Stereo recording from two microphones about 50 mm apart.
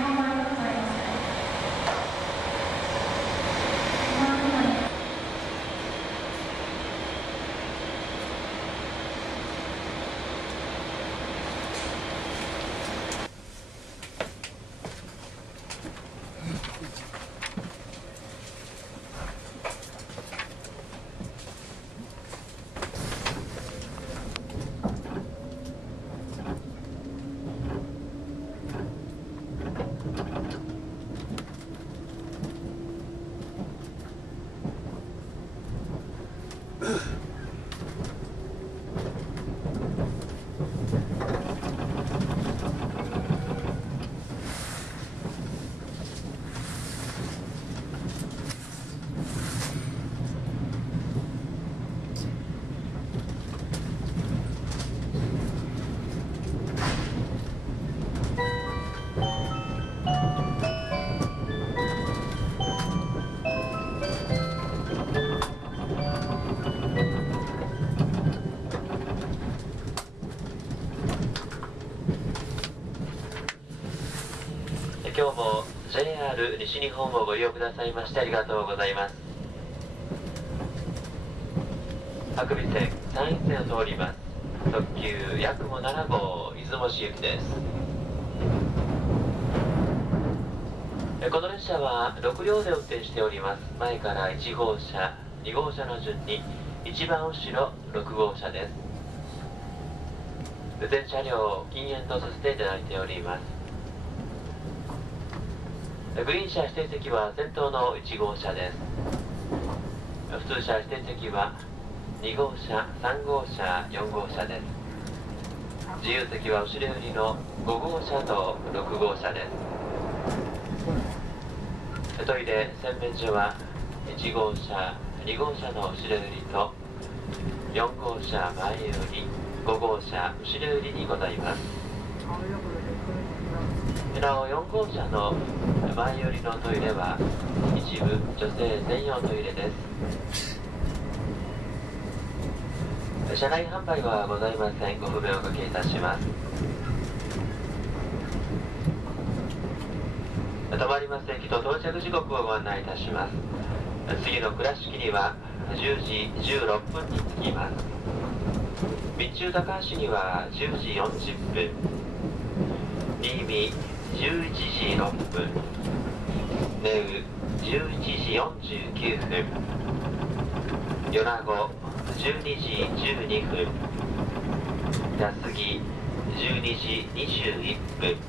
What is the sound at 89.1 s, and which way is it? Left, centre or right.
Music, centre.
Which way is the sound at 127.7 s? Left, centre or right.
Centre.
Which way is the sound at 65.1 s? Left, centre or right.
Centre.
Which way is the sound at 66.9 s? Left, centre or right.
Centre.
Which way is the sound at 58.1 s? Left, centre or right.
Centre.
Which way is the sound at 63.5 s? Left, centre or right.
Centre.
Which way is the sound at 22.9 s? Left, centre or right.
Centre.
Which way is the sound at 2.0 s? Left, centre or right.
Centre.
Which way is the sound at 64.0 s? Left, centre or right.
Centre.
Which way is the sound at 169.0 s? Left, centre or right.
Centre.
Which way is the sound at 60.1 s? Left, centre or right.
Centre.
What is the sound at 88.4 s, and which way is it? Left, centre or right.
Train, centre.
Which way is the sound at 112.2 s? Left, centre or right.
Centre.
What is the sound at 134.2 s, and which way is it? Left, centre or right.
Speech, centre.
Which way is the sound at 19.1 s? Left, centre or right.
Centre.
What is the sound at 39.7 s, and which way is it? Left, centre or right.
Thunder, centre.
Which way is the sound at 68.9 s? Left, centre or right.
Centre.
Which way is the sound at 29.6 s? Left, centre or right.
Centre.